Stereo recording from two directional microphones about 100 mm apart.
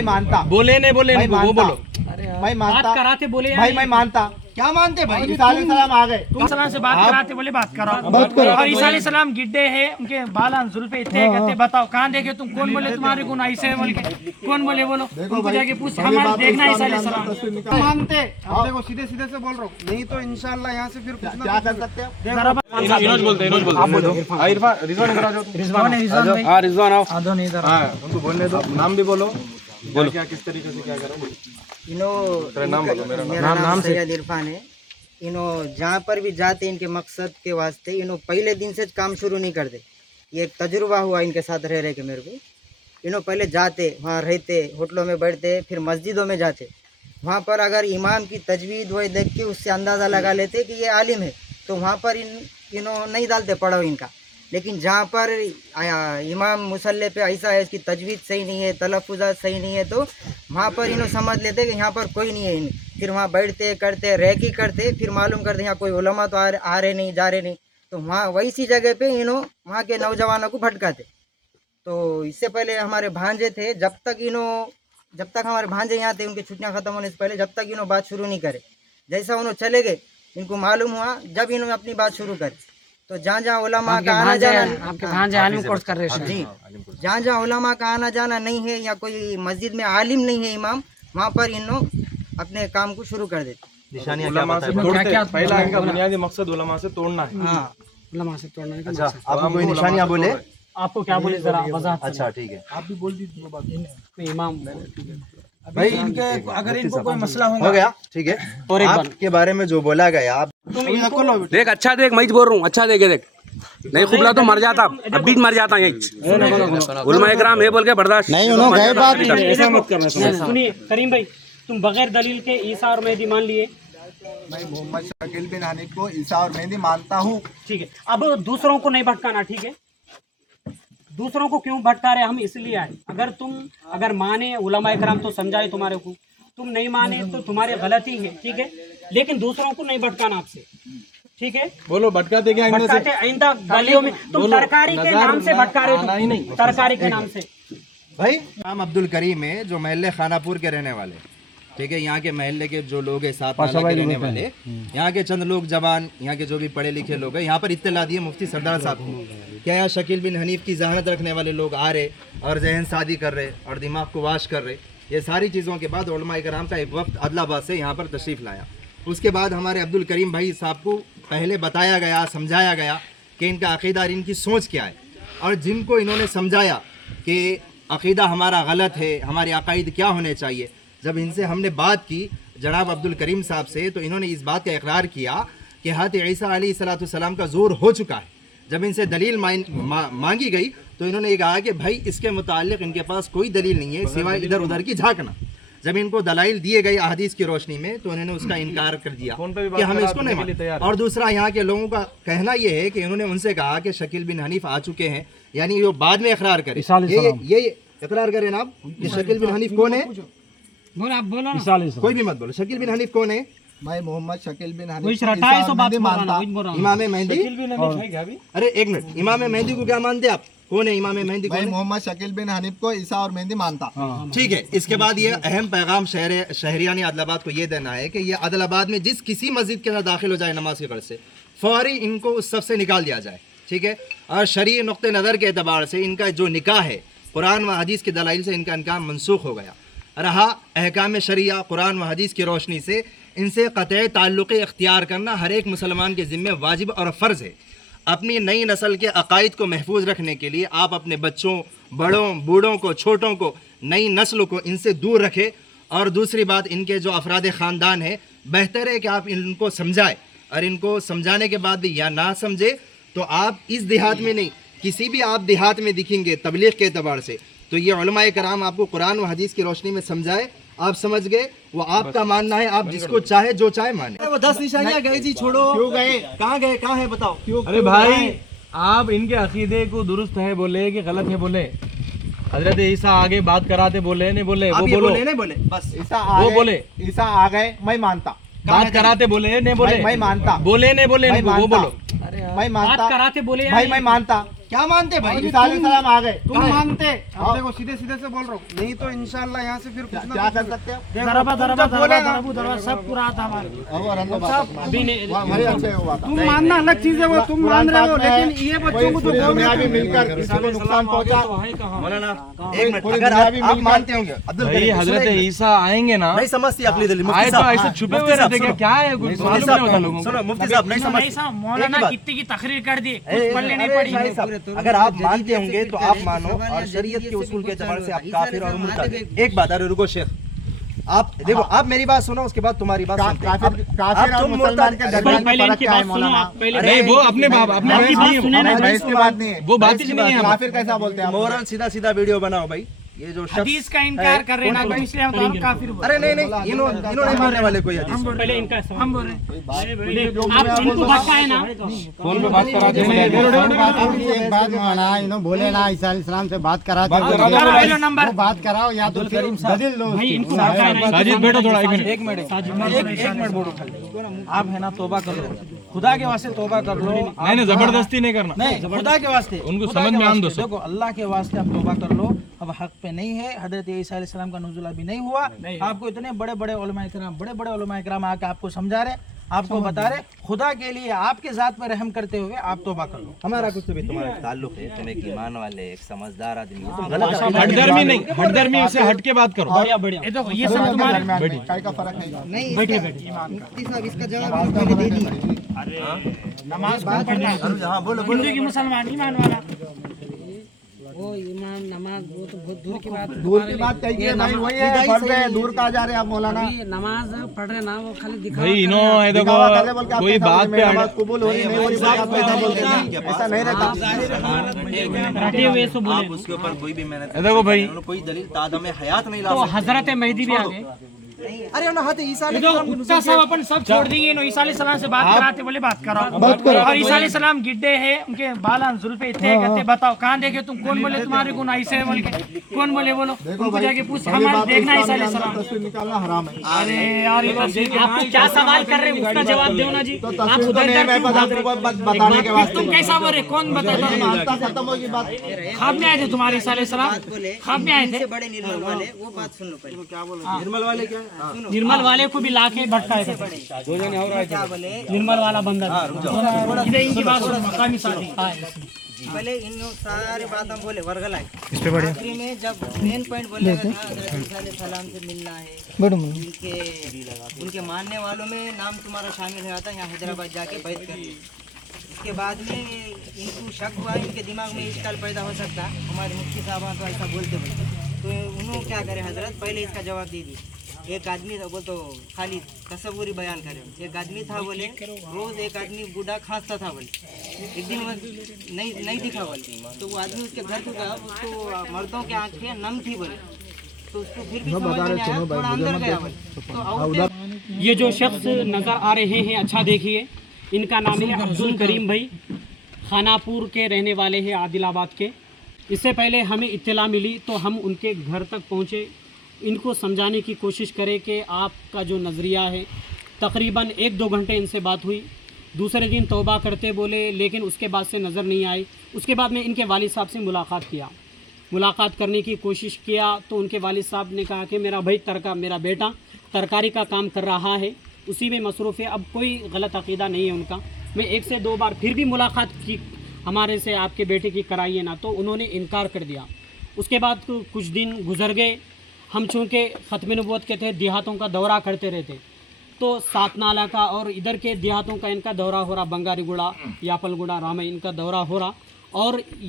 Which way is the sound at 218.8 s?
15° right (ahead or behind).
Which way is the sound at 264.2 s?
40° right (ahead or behind).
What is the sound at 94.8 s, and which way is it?
Speech, 15° right (ahead or behind).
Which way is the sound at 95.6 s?
30° right (ahead or behind).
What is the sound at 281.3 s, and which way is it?
Speech, 40° right (ahead or behind).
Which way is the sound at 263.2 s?
25° right (ahead or behind).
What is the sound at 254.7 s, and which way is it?
A man's voice, 25° right (ahead or behind).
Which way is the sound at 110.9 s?
45° right (ahead or behind).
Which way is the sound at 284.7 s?
25° right (ahead or behind).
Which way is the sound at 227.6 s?
15° right (ahead or behind).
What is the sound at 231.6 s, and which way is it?
A man's voice, 40° right (ahead or behind).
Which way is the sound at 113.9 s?
45° right (ahead or behind).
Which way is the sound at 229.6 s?
40° right (ahead or behind).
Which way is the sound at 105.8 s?
25° right (ahead or behind).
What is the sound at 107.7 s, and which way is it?
Speech, centre (ahead or behind).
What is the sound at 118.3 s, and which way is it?
A man's voice, 75° right (ahead or behind).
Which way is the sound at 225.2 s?
30° right (ahead or behind).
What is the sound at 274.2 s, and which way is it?
Speech, 90° right.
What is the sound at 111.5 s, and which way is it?
Speech, centre (ahead or behind).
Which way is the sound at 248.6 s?
35° right (ahead or behind).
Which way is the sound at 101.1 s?
30° right (ahead or behind).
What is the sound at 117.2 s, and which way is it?
A man's voice, 25° right (ahead or behind).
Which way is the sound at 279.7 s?
20° right (ahead or behind).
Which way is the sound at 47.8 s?
25° right (ahead or behind).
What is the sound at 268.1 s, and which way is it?
Speech, 45° right (ahead or behind).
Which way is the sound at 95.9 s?
65° right (ahead or behind).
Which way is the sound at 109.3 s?
15° right (ahead or behind).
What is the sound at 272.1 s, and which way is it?
Speech, 35° right (ahead or behind).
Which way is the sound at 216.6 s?
45° right (ahead or behind).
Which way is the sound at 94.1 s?
5° right (ahead or behind).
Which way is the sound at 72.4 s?
20° right (ahead or behind).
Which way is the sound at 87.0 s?
15° right (ahead or behind).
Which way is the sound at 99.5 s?
5° right (ahead or behind).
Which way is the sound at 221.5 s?
Centre (ahead or behind).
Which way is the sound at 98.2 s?
15° left (ahead or behind).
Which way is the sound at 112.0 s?
30° right (ahead or behind).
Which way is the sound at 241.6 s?
35° right (ahead or behind).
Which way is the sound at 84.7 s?
10° left (ahead or behind).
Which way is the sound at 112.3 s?
55° right (ahead or behind).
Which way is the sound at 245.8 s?
25° right (ahead or behind).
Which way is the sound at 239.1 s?
35° right (ahead or behind).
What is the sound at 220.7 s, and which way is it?
A man's voice, 15° right (ahead or behind).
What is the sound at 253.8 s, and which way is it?
A man's voice, 40° right (ahead or behind).